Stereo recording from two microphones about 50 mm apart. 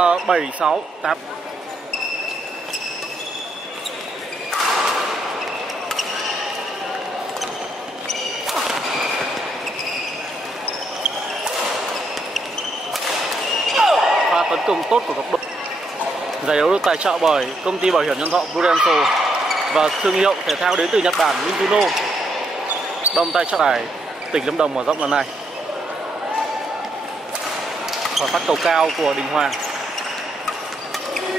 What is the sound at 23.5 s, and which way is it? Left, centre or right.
Speech, centre.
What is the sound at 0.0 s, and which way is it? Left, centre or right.
Speech, centre.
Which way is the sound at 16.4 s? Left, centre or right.
Centre.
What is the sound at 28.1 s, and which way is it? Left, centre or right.
Speech, centre.